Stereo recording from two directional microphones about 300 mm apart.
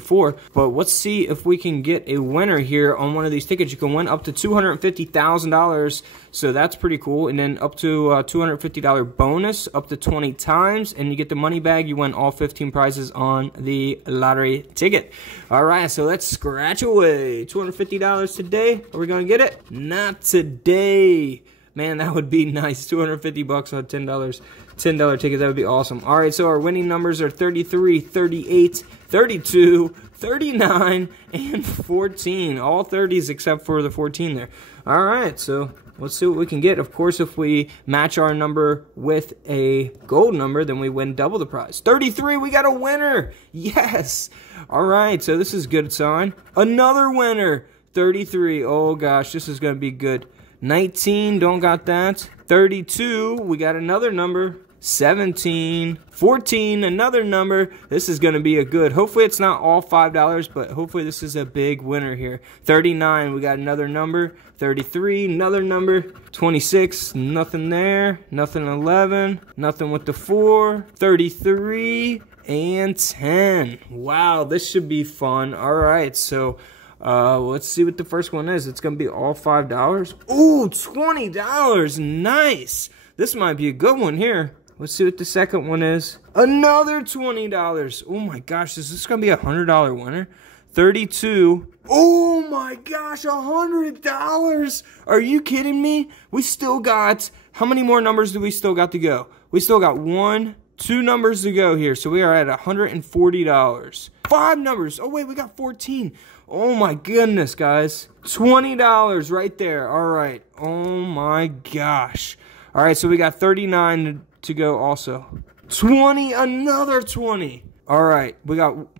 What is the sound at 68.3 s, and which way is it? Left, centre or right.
Speech, centre.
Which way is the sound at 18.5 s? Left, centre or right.
Right.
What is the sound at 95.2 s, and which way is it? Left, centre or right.
Speech, right.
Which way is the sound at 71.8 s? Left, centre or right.
Right.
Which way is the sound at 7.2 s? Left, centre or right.
Centre.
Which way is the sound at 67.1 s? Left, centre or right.
Right.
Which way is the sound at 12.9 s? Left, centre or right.
Centre.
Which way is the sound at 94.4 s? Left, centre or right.
Right.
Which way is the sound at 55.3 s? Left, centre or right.
Right.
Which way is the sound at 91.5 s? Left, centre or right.
Right.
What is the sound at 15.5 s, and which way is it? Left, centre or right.
Speech, right.